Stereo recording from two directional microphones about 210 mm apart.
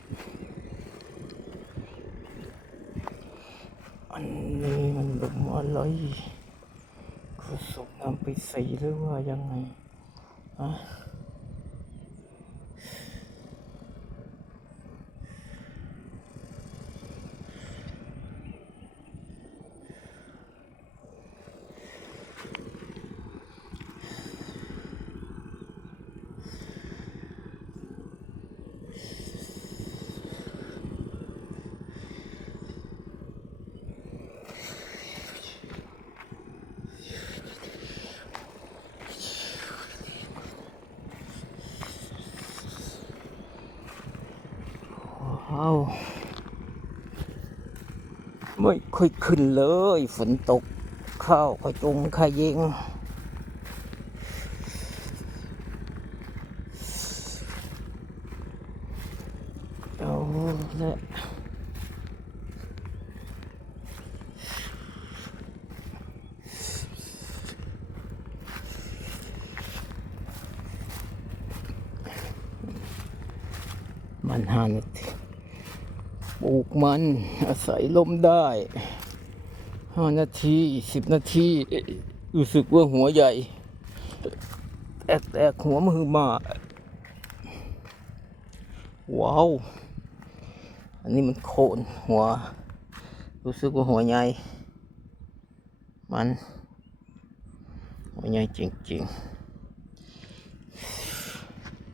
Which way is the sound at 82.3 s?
25° right (ahead or behind).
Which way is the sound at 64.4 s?
20° right (ahead or behind).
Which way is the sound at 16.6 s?
40° left (ahead or behind).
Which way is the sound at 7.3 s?
10° right (ahead or behind).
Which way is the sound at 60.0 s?
10° right (ahead or behind).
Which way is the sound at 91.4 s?
10° right (ahead or behind).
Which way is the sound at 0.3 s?
40° left (ahead or behind).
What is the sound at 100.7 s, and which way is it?
Rub, 5° left (ahead or behind).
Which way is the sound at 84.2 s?
15° right (ahead or behind).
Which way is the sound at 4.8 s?
10° right (ahead or behind).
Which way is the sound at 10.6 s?
10° right (ahead or behind).